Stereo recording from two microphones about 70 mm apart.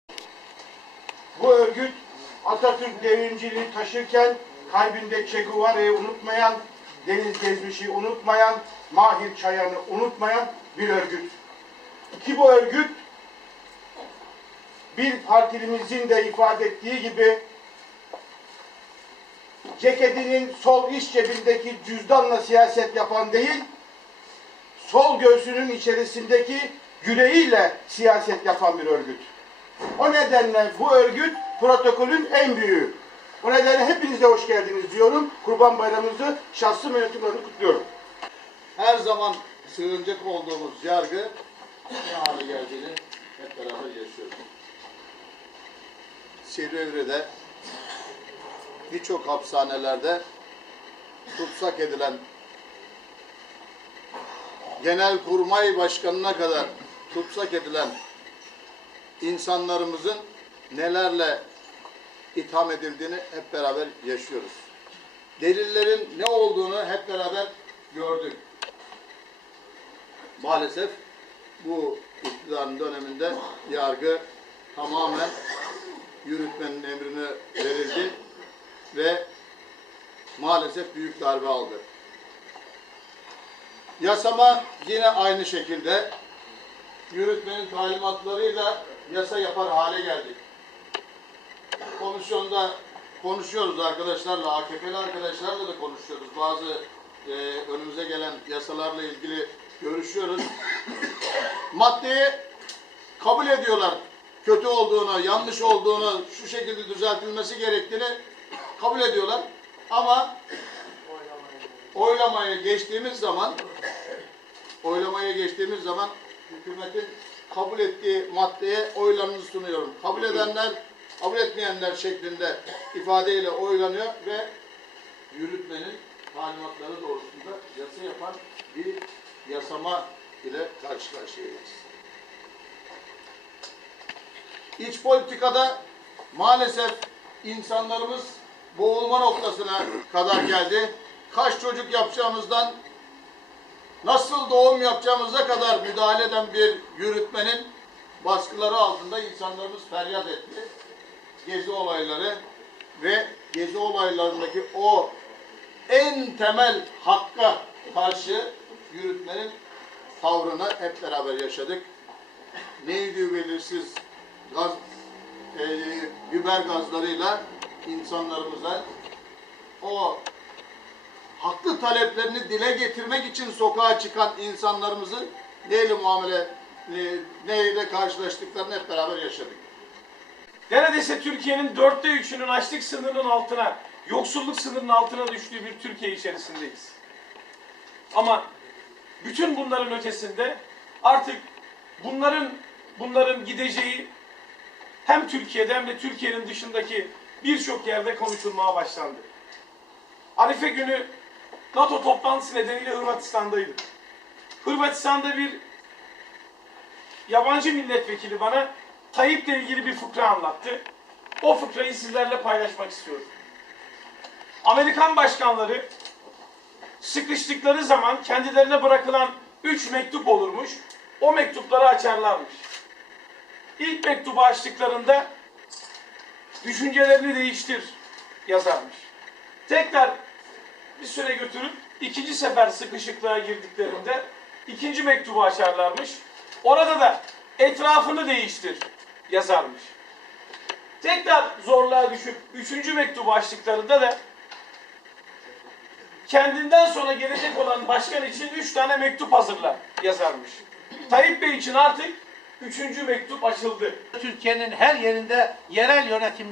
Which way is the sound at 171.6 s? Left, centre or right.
Centre.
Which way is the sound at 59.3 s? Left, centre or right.
Centre.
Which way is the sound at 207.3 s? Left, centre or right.
Centre.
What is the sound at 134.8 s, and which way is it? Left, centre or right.
Speech, centre.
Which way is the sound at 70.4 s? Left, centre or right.
Centre.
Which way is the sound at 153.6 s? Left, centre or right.
Centre.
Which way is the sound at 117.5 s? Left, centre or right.
Centre.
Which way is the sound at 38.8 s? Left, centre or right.
Centre.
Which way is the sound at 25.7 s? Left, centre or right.
Left.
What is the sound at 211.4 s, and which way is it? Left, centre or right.
Speech, centre.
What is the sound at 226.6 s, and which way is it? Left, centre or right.
Speech, centre.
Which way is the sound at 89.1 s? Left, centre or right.
Centre.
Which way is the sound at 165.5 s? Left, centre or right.
Centre.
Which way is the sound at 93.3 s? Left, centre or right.
Centre.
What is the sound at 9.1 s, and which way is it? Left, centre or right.
A man's voice, centre.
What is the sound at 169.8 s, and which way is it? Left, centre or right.
Speech, centre.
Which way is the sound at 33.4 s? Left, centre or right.
Left.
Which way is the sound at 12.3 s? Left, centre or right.
Centre.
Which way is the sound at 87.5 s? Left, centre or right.
Centre.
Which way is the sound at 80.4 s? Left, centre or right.
Centre.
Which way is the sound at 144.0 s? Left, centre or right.
Centre.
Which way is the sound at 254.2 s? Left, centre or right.
Centre.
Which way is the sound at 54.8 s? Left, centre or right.
Centre.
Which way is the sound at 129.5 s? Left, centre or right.
Centre.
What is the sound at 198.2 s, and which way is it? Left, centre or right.
A man's voice, centre.